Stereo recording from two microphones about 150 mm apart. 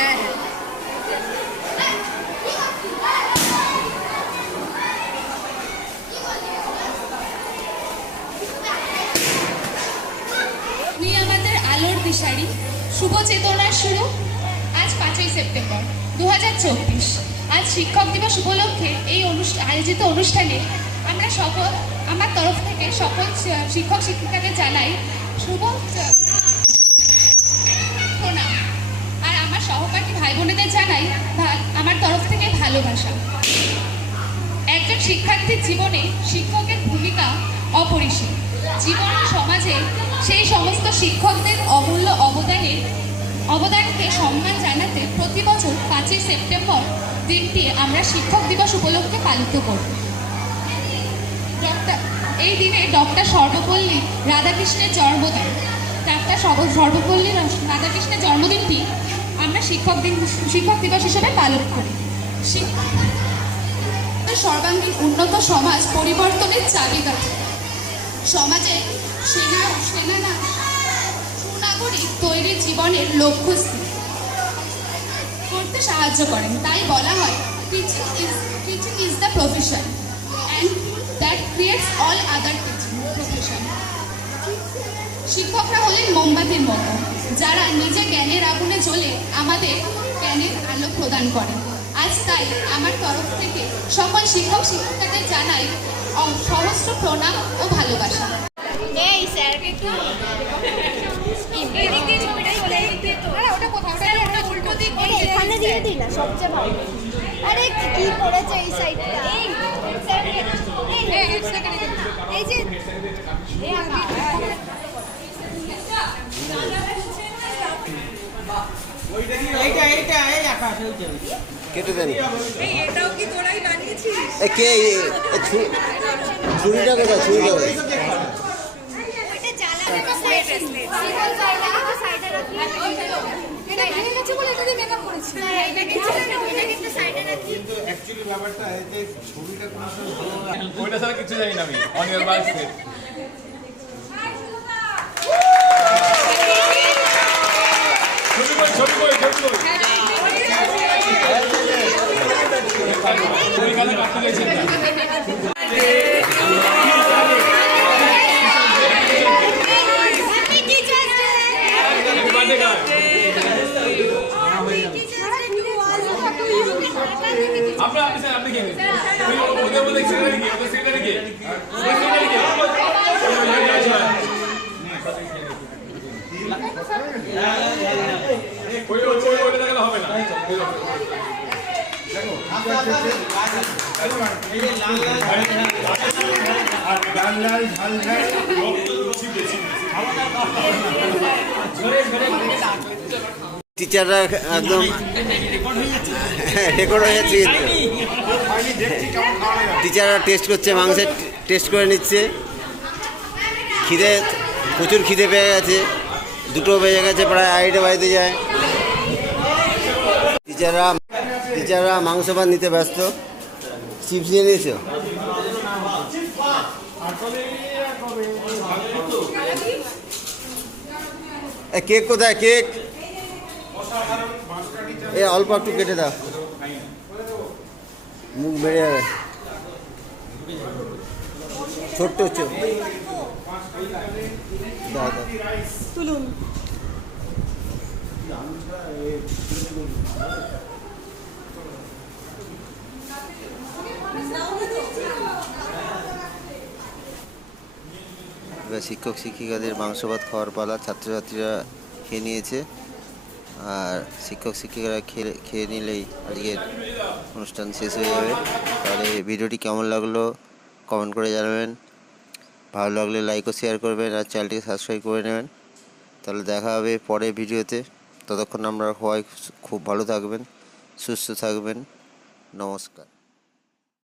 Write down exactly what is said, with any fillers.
দিশারি শুভ চেতনার শুরু আজ পাঁচই সেপ্টেম্বর দু হাজার চব্বিশ। আজ শিক্ষক দিবস উপলক্ষে এই অনুষ্ঠান আয়োজিত অনুষ্ঠানে আমরা সকল আমার তরফ থেকে সকল শিক্ষক শিক্ষিকাদের জানাই শুভ প্রণাম, আর আমার সহপাঠী ভাই বোনেদের জানাই আমার তরফ থেকে ভালোবাসা। একজন শিক্ষার্থীর জীবনে শিক্ষকের ভূমিকা অপরিসীম। জীবন সমাজে সেই সমস্ত শিক্ষকদের অমূল্য অবদানের অবদানকে সম্মান জানাতে প্রতি বছর পাঁচই সেপ্টেম্বর দিনটি আমরা শিক্ষক দিবস উপলক্ষে পালিত করি। ডক্টর এই দিনে ডক্টর সর্বপল্লী রাধাকৃষ্ণের জন্মদিন ডক্টর সর্বপল্লী রাধাকৃষ্ণের জন্মদিনটি আমরা শিক্ষক দিন শিক্ষক দিবস হিসেবে পালন করি। সর্বাঙ্গীন উন্নত সমাজ পরিবর্তনের চাবিকাঠি। সমাজে সেনা সেনা সুনাগরিক তৈরির জীবনের লক্ষ্য করতে সাহায্য করেন। তাই বলা হয় teaching is teaching is the profession and that creates all other teaching profession. শিক্ষকরা হলেন মোমবাতির মতো, যারা নিজে জ্ঞানের আগুনে জ্বলে আমাদের জ্ঞানের আলো প্রদান করেন। আজ তাই আমার তরফ থেকে সকল শিক্ষক শিক্ষিকাদের জানাই সহস্র প্রণাম ও ভালোবাসা। সবচেয়ে ভালো আরে কি করেছে এই সাইডটা, এই যে এইটা এইটা এই আকাশ হইছে কেটে দেন। এই এটাও কি তোরাই বানিয়েছিস? এ কে ছুরিটা কোথায়? ছুরিটা ওইটা জ্বালা একটা সাইড সিঙ্গেল জায়গা একটা সাইডে রাখি। এটা ভেঙে গেছে বলে এটা দিয়ে মেকআপ করেছি। হ্যাঁ এটা কিছু না, ওইটা কিন্তু সাইডে রাখি। কিন্তু অ্যাকচুয়ালি ব্যাপারটা এই যে ছবিটা কোন সময় ওইটা ছাড়া কিছু জানি না আমি অন ইয়ার বাস্কেট। ছবি কই ছবি কই ছবি কই ওই কালে কাটতে গেছে না। আপনি আপনি স্যার আপনি কে ওই ওদের মধ্যে সেক্রেটারি কে ওদের সেক্রেটারি কে সেক্রেটারি কে ওই ওই ওই ওই দেখালে হবে না। দেখো এই লাল লাল লাল লাল ঝাল ঝাল বেশি বেশি ধরে ধরে টিচাররা একদম রেকর্ড হয়ে যাচ্ছে, টিচাররা টেস্ট করছে, মাংসের টেস্ট করে নিচ্ছে। খিদে প্রচুর খিদে পেয়ে গেছে, দুটো বেজে গেছে, প্রায় আড়াইটা বাজতে যায়। টিচাররা টিচাররা মাংস ভাত নিতে ব্যস্ত। চিপস নিয়ে নিয়েছো? কেক কোথায়? কেক এ অল্প একটু কেটে দাও, মুখ বেড়ে যাবে। ছোট্ট হচ্ছে দাও দাও তুলুন। শিক্ষক শিক্ষিকাদের মাংস ভাত খাওয়ার পালা। ছাত্রছাত্রীরা খেয়ে নিয়েছে, আর শিক্ষক শিক্ষিকারা খেয়ে খেয়ে নিলেই আজকের অনুষ্ঠান শেষ হয়ে যাবে। তাহলে ভিডিওটি কেমন লাগলো কমেন্ট করে জানাবেন, ভালো লাগলে লাইক ও শেয়ার করবেন, আর চ্যানেলটিকে সাবস্ক্রাইব করে নেবেন। তাহলে দেখা হবে পরের ভিডিওতে। ততক্ষণ আমরা সবাই খুব ভালো থাকবেন, সুস্থ থাকবেন। নমস্কার।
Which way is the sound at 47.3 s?
90° right.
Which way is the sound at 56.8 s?
90° right.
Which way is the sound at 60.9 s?
55° right (ahead or behind).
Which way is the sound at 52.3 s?
90° right.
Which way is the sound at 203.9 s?
5° right (ahead or behind).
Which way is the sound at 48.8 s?
80° right.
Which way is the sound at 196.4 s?
5° right (ahead or behind).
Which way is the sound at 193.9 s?
5° right (ahead or behind).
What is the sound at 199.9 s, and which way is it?
Speech, 5° right (ahead or behind).